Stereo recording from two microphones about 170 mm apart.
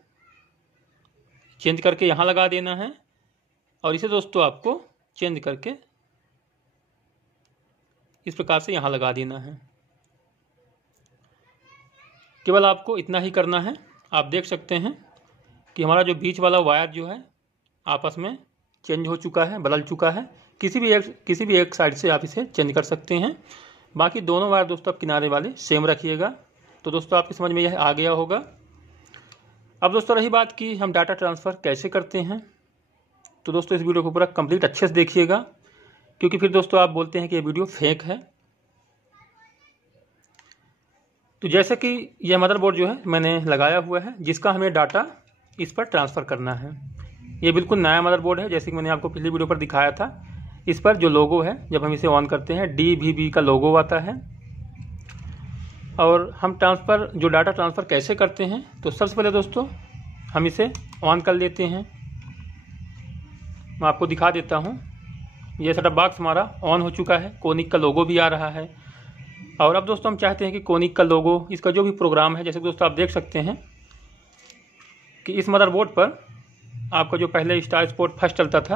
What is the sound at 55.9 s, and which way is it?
Speech, 15° right (ahead or behind).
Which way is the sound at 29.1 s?
25° right (ahead or behind).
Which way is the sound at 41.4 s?
10° right (ahead or behind).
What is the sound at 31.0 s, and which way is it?
Speech, 15° right (ahead or behind).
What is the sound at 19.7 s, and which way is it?
Speech, 20° right (ahead or behind).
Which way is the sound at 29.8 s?
15° right (ahead or behind).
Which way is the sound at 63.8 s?
5° right (ahead or behind).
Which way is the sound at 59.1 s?
15° right (ahead or behind).